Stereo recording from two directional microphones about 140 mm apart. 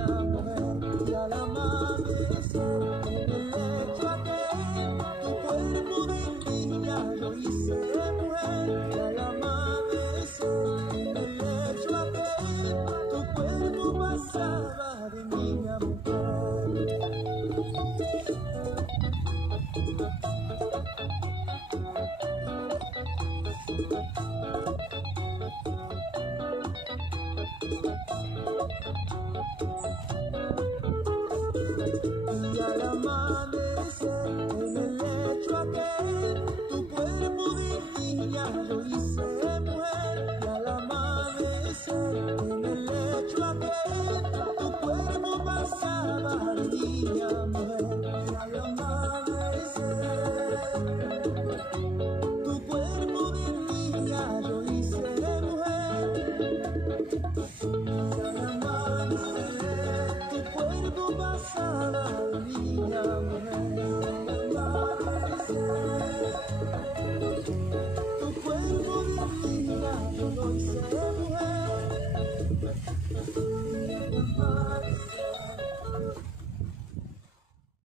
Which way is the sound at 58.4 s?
35° right (ahead or behind).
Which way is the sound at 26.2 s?
35° right (ahead or behind).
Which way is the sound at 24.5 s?
35° right (ahead or behind).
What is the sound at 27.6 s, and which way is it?
Music, 35° right (ahead or behind).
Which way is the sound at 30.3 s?
35° right (ahead or behind).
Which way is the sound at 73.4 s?
35° right (ahead or behind).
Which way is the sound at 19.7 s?
35° right (ahead or behind).